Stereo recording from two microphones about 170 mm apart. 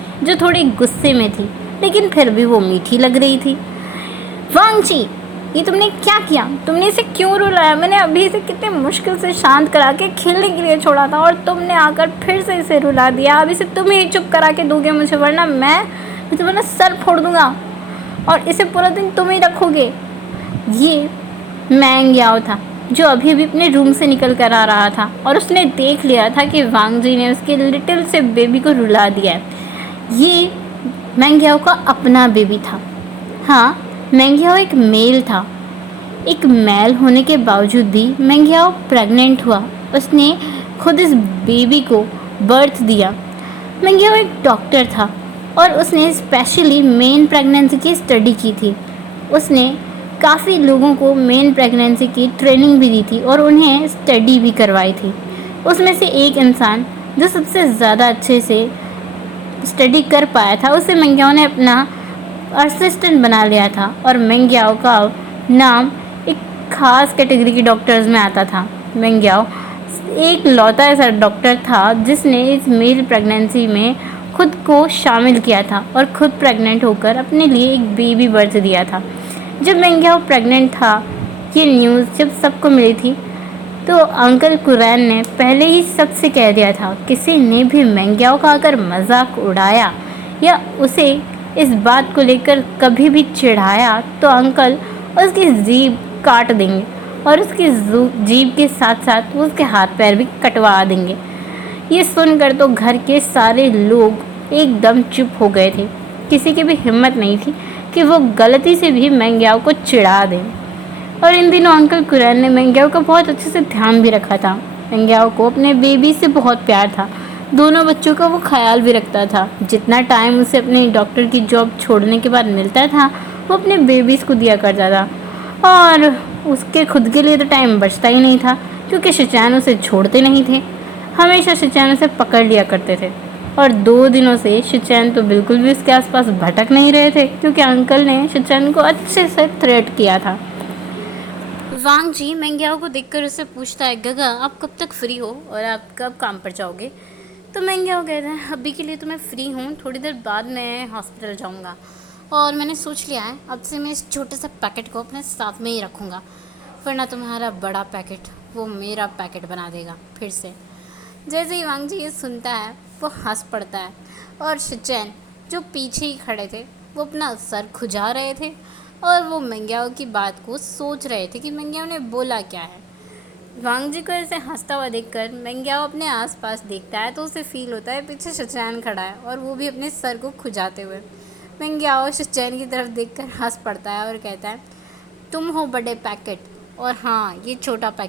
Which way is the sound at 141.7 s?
25° right (ahead or behind).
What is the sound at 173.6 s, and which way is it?
A woman's voice, 10° right (ahead or behind).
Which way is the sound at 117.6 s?
25° right (ahead or behind).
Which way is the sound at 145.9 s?
15° right (ahead or behind).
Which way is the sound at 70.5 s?
10° right (ahead or behind).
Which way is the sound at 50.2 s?
15° right (ahead or behind).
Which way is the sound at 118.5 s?
25° right (ahead or behind).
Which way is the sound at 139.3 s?
20° right (ahead or behind).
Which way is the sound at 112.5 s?
Centre (ahead or behind).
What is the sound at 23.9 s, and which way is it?
A woman's voice, 10° right (ahead or behind).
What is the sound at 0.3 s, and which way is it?
A woman's voice, 10° right (ahead or behind).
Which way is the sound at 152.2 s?
25° right (ahead or behind).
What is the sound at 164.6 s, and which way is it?
A woman's voice, 20° right (ahead or behind).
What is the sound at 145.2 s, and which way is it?
A woman's voice, centre (ahead or behind).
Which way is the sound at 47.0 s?
20° right (ahead or behind).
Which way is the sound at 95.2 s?
10° right (ahead or behind).